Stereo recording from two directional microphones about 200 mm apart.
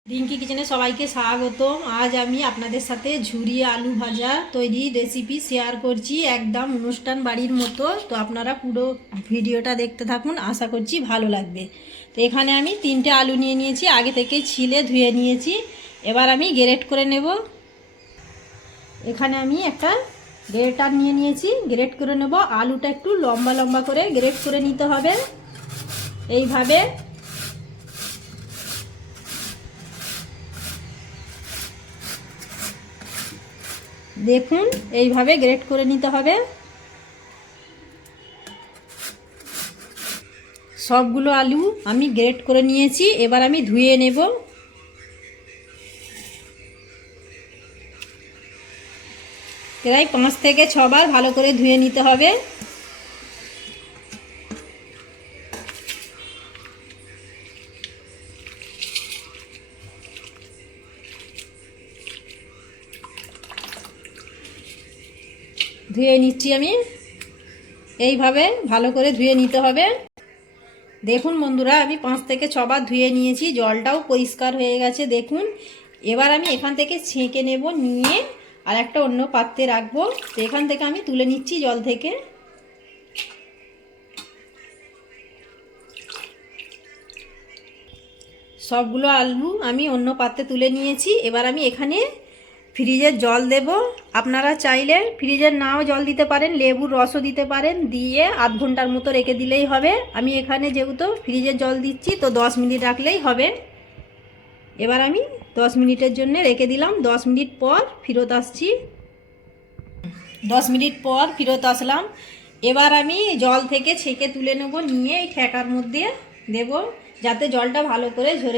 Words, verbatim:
রিঙ্কি কিচেনে সবাইকে স্বাগতম। আজ আমি আপনাদের সাথে ঝুরি আলু ভাজা তৈরি রেসিপি শেয়ার করছি, একদম অনুষ্ঠান বাড়ির মতো। তো আপনারা পুরো ভিডিওটা দেখতে থাকুন, আশা করছি ভালো লাগবে। তো এখানে আমি তিনটে আলু নিয়ে নিয়েছি, আগে থেকে ছিলে ধুয়ে নিয়েছি। এবার আমি গ্রেট করে নেব। এখানে আমি একটা গ্রেটার নিয়ে নিয়েছি, গ্রেট করে নেব। আলুটা একটু লম্বা লম্বা করে গ্রেট করে নিতে হবে এইভাবে। দেখুন এইভাবে গ্রেট করে নিতে হবে। সবগুলো আলু আমি গ্রেট করে নিয়েছি, এবার আমি ধুয়ে নেব। প্রায় পাঁচ থেকে ছবার ভালো করে ধুয়ে নিতে হবে। ধুয়ে নিচ্ছি আমি, এইভাবে ভালো করে ধুয়ে নিতে হবে। দেখুন বন্ধুরা, আমি পাঁচ থেকে ছবার ধুয়ে নিয়েছি, জলটাও পরিষ্কার হয়ে গেছে। দেখুন এবার আমি এখান থেকে ছেঁকে নেব, নিয়ে আর একটা অন্য পাত্রে রাখবো। তো এখান থেকে আমি তুলে নিচ্ছি জল থেকে। সবগুলো আলু আমি অন্য পাত্রে তুলে নিয়েছি। এবার আমি এখানে ফ্রিজের জল দেব। আপনারা চাইলে ফ্রিজের নাও জল দিতে পারেন, লেবুর রসও দিতে পারেন, দিয়ে আধ ঘন্টার মতো রেখে দিলেই হবে। আমি এখানে যেহেতু ফ্রিজের জল দিচ্ছি, তো দশ মিনিট রাখলেই হবে। এবার আমি দশ মিনিটের জন্য রেখে দিলাম। দশ মিনিট পর ফেরত আসছি। দশ মিনিট পর ফেরত আসলাম। এবার আমি জল থেকে ছেঁকে তুলে নেব, নিয়ে এই ঠেকার মধ্যে দেব, যাতে জলটা ভালো করে ঝরে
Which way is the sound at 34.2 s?
40° left (ahead or behind).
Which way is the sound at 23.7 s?
25° left (ahead or behind).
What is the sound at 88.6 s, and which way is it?
A woman's voice, 25° left (ahead or behind).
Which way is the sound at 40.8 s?
20° left (ahead or behind).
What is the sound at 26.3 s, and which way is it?
Speech, 25° left (ahead or behind).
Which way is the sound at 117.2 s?
20° left (ahead or behind).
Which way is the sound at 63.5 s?
Centre (ahead or behind).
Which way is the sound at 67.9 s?
45° left (ahead or behind).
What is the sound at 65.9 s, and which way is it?
Speech, 50° left (ahead or behind).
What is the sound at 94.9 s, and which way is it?
A woman's voice, 10° left (ahead or behind).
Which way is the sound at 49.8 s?
40° left (ahead or behind).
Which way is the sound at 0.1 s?
25° left (ahead or behind).